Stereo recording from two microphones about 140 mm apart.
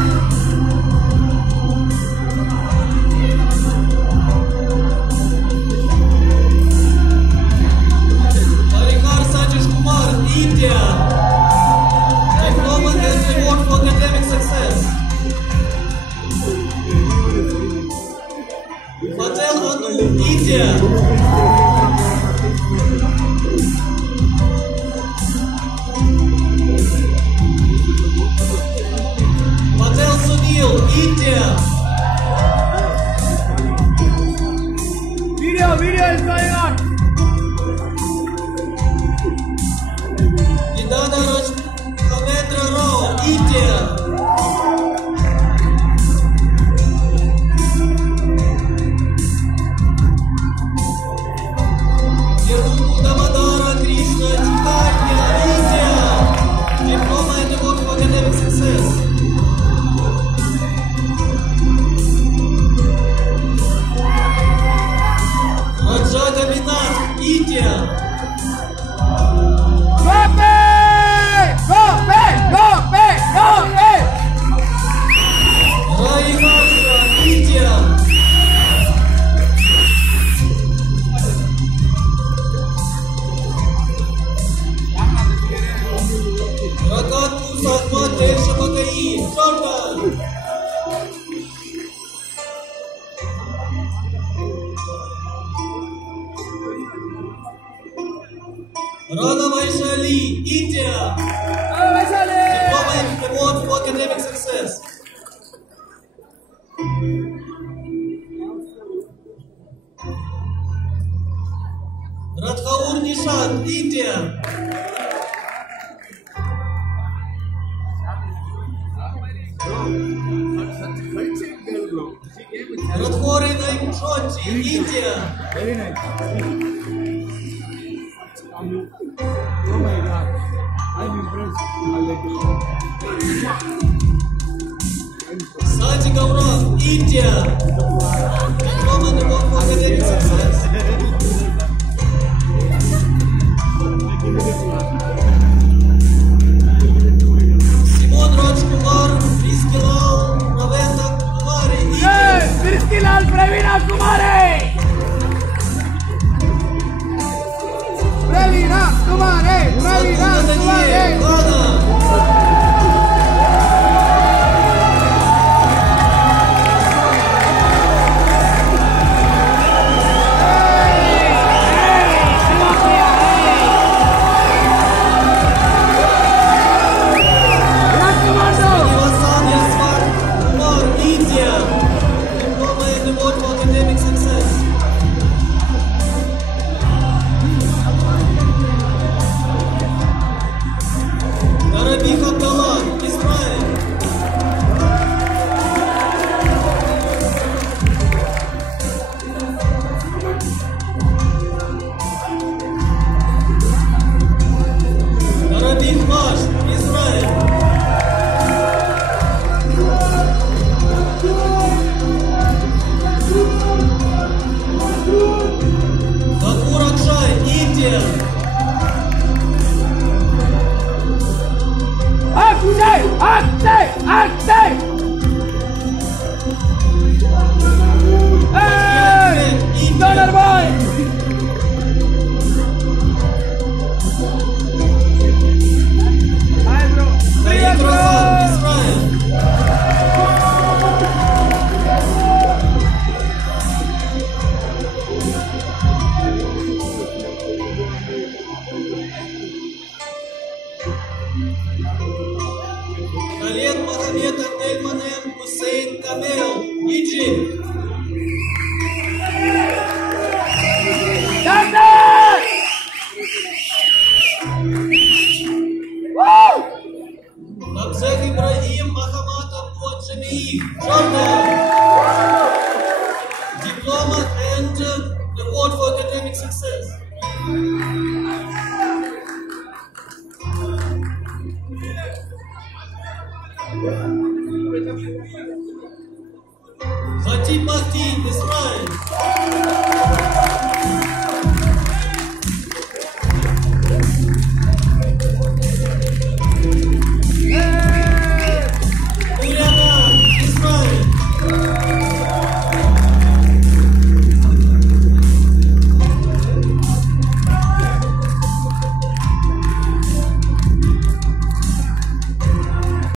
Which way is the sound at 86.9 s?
25° right (ahead or behind).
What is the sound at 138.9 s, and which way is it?
Speech, 25° right (ahead or behind).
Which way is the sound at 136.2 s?
25° right (ahead or behind).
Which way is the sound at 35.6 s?
5° left (ahead or behind).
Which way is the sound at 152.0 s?
10° left (ahead or behind).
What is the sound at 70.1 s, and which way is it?
Music, 10° left (ahead or behind).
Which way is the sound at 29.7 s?
30° right (ahead or behind).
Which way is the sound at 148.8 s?
20° right (ahead or behind).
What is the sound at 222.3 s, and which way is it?
Music, 5° left (ahead or behind).